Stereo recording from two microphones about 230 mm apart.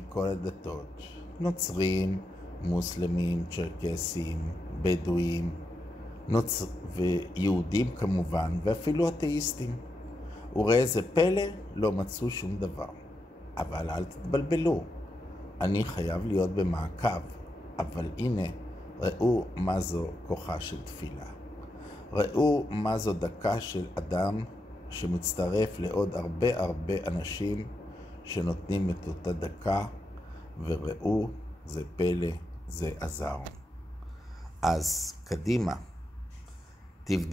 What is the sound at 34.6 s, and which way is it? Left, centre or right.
Speech, centre.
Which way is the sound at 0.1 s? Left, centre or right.
Centre.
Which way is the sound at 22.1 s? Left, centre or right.
Centre.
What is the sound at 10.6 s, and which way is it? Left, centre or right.
A man's voice, centre.